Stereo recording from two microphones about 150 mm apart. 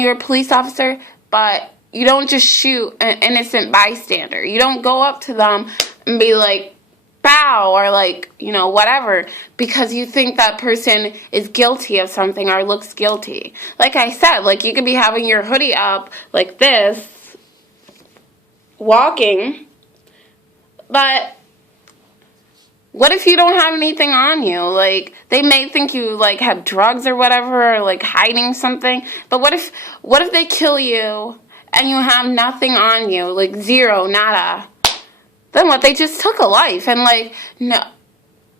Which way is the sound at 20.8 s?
10° left (ahead or behind).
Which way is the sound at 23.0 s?
20° left (ahead or behind).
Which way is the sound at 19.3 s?
10° left (ahead or behind).